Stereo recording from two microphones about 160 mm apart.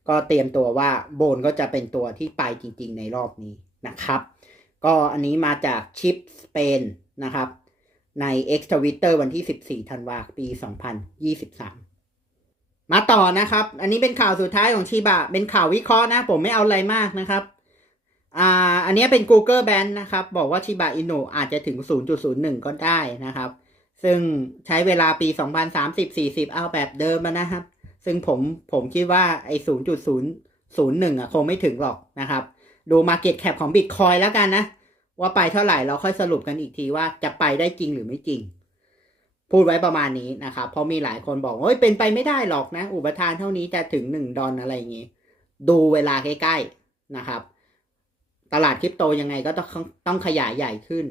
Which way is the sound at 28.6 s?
10° left (ahead or behind).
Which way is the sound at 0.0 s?
5° left (ahead or behind).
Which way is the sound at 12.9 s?
10° left (ahead or behind).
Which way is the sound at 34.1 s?
10° left (ahead or behind).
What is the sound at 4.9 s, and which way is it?
Speech, 10° left (ahead or behind).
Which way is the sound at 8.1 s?
15° left (ahead or behind).